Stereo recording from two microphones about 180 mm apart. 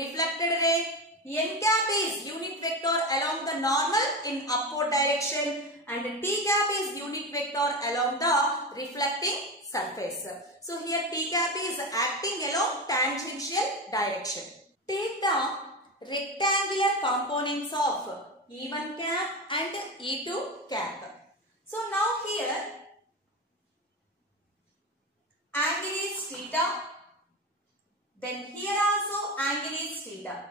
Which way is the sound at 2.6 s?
20° left (ahead or behind).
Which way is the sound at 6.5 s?
15° left (ahead or behind).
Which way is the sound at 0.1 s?
20° left (ahead or behind).